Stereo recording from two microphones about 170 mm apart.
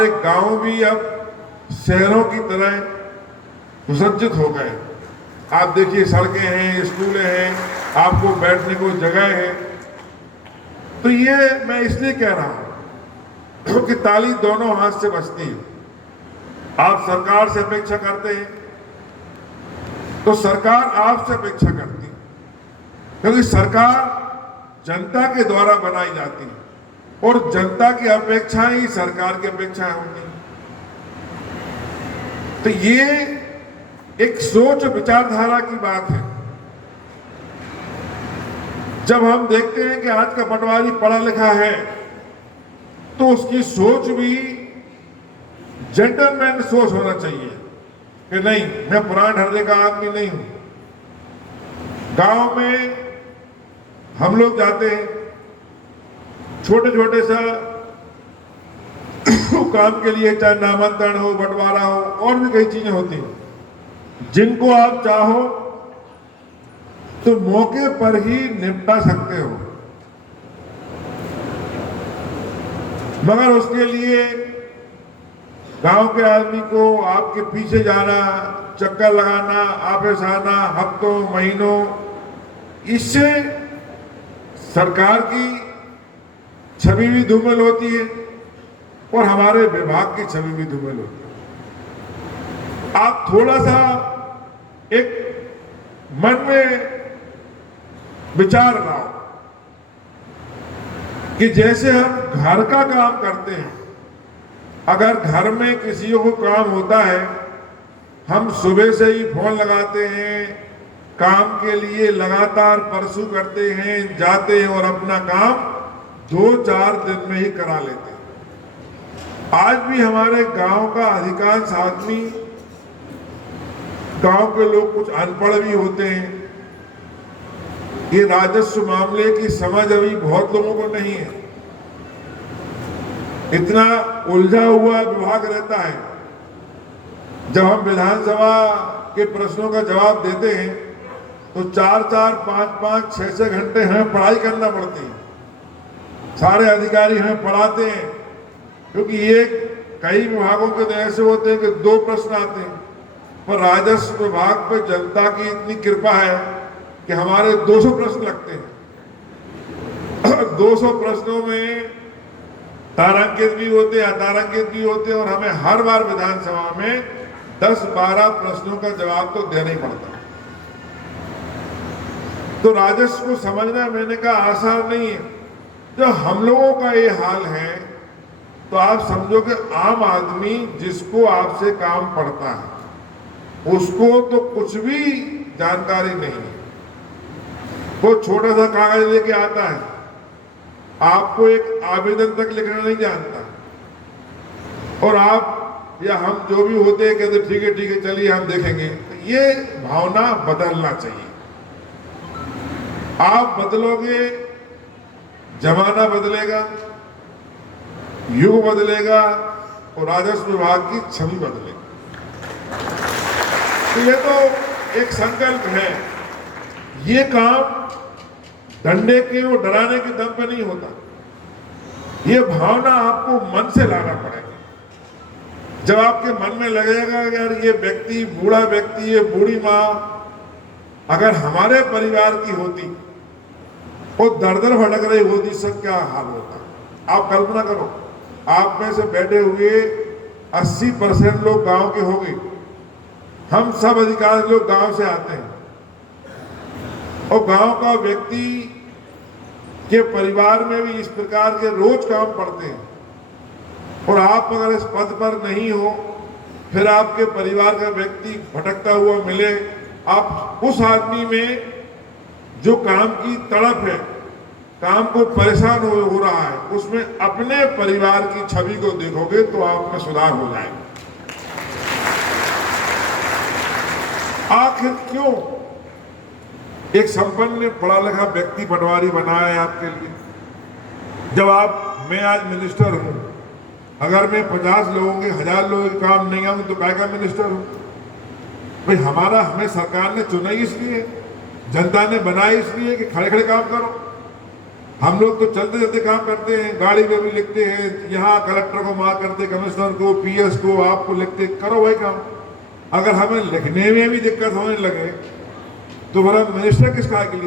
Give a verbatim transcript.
गांव भी अब शहरों की तरह सुसज्जित हो गए। आप देखिए सड़कें हैं, स्कूलें हैं, आपको बैठने को जगह है। तो ये मैं इसलिए कह रहा हूं कि ताली दोनों हाथ से बजती है। आप सरकार से अपेक्षा करते हैं तो सरकार आपसे अपेक्षा करती है, क्योंकि सरकार जनता के द्वारा बनाई जाती है और जनता की अपेक्षाएं ही सरकार की अपेक्षाएं होती हैं। तो ये एक सोच विचारधारा की बात है। जब हम देखते हैं कि आज का पटवारी पढ़ा लिखा है तो उसकी सोच भी जेंटलमैन सोच होना चाहिए कि नहीं, मैं पुराने ढर्रे का आदमी नहीं हूं। गांव में हम लोग जाते हैं, छोटे छोटे सा काम के लिए, चाहे नामांतरण हो, बंटवारा हो, और भी कई चीजें होती हैं, जिनको आप चाहो तो मौके पर ही निपटा सकते हो, मगर उसके लिए गांव के आदमी को आपके पीछे जाना, चक्कर लगाना, वापस आना, हफ्तों महीनों, इससे सरकार की छवि भी धूमिल होती है और हमारे विभाग की छवि भी धूमिल होती है। आप थोड़ा सा एक मन में विचार लाओ कि जैसे हम घर का काम करते हैं, अगर घर में किसी को काम होता है, हम सुबह से ही फोन लगाते हैं, काम के लिए लगातार परसू करते हैं, जाते हैं और अपना काम दो चार दिन में ही करा लेते हैं। आज भी हमारे गांव का अधिकांश आदमी, गांव के लोग कुछ अनपढ़ भी होते हैं, ये राजस्व मामले की समझ अभी बहुत लोगों को नहीं है। इतना उलझा हुआ विभाग रहता है। जब हम विधानसभा के प्रश्नों का जवाब देते हैं तो चार चार पांच पांच छह छह घंटे हमें पढ़ाई करना पड़ती है। सारे अधिकारी हमें पढ़ाते हैं, क्योंकि ये कई विभागों के तो ऐसे होते हैं कि दो प्रश्न आते हैं, पर राजस्व विभाग पे जनता की इतनी कृपा है कि हमारे दो सौ प्रश्न लगते हैं। दो सौ प्रश्नों में तारांकित भी होते, अतारांकित भी होते और हमें हर बार विधानसभा में दस बारह प्रश्नों का जवाब तो देना ही पड़ता। तो राजस्व को समझना मैंने कहा आसान नहीं है। जब हम लोगों का ये हाल है तो आप समझो कि आम आदमी जिसको आपसे काम पड़ता है उसको तो कुछ भी जानकारी नहीं है। वो छोटा सा कागज लेके आता है, आपको एक आवेदन तक लिखना नहीं जानता, और आप या हम जो भी होते हैं कहते ठीक है ठीक है चलिए हम देखेंगे। ये भावना बदलना चाहिए। आप बदलोगे, जमाना बदलेगा, युग बदलेगा और राजस्व विभाग की छवि बदलेगी। तो ये तो एक संकल्प है। ये काम डंडे के और डराने के दम पे नहीं होता। ये भावना आपको मन से लाना पड़ेगा। जब आपके मन में लगेगा यार ये व्यक्ति, बूढ़ा व्यक्ति, ये बूढ़ी माँ अगर हमारे परिवार की होती और दर दर भटक रही होती, सब क्या हाल होता। आप कल्पना करो, आप में से बैठे हुए अस्सी परसेंट लोग गांव के होंगे। हम सब अधिकांश लोग गांव से आते हैं और गांव का व्यक्ति के परिवार में भी इस प्रकार के रोज काम पड़ते हैं, और आप अगर इस पद पर नहीं हो, फिर आपके परिवार का व्यक्ति भटकता हुआ मिले, आप उस आदमी में जो काम की तड़प है, काम को परेशान हो, हो रहा है, उसमें अपने परिवार की छवि को देखोगे तो आप में सुधार हो जाएगा। आखिर क्यों एक संपन्न पढ़ा लिखा व्यक्ति पटवारी बनाया है आपके लिए? जब आप, मैं आज मिनिस्टर हूं, अगर मैं पचास लोगों के हजार लोगों के काम नहीं आऊं तो क्या का मिनिस्टर हूं? भाई हमारा, हमें सरकार ने चुना ही इसलिए, जनता ने बनाया इसलिए कि खड़े खड़े काम करो। हम लोग तो चलते चलते काम करते हैं, गाड़ी में भी लिखते हैं, यहाँ कलेक्टर को मार करते, कमिश्नर को, पीएस को, आपको लिखते, करो वही काम। अगर हमें लिखने में भी दिक्कत होने लगे तो बड़ा मिनिस्टर किस काम के लिए?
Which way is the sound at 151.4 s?
55° right (ahead or behind).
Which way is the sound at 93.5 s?
55° right (ahead or behind).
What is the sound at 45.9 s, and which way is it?
A man's voice, 50° right (ahead or behind).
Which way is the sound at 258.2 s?
55° right (ahead or behind).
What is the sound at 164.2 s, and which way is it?
A man's voice, 55° right (ahead or behind).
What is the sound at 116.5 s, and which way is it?
A man's voice, 55° right (ahead or behind).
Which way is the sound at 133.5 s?
55° right (ahead or behind).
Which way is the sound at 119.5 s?
60° right (ahead or behind).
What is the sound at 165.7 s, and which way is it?
A man's voice, 55° right (ahead or behind).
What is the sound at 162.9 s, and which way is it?
A man's voice, 55° right (ahead or behind).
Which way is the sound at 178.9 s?
55° right (ahead or behind).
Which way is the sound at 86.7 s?
55° right (ahead or behind).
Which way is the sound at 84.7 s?
55° right (ahead or behind).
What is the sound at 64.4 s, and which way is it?
A man's voice, 55° right (ahead or behind).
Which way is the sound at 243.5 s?
55° right (ahead or behind).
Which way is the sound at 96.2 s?
55° right (ahead or behind).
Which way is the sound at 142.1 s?
55° right (ahead or behind).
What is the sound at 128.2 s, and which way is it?
Speech, 60° right (ahead or behind).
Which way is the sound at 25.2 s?
50° right (ahead or behind).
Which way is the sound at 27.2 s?
50° right (ahead or behind).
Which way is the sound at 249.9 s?
55° right (ahead or behind).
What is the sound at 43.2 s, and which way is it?
A man's voice, 50° right (ahead or behind).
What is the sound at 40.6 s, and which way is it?
A man's voice, 50° right (ahead or behind).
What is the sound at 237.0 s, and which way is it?
A man's voice, 60° right (ahead or behind).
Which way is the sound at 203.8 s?
55° right (ahead or behind).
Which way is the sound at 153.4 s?
55° right (ahead or behind).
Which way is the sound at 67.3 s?
55° right (ahead or behind).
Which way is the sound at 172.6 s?
55° right (ahead or behind).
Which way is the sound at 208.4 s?
55° right (ahead or behind).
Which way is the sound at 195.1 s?
55° right (ahead or behind).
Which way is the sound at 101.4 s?
55° right (ahead or behind).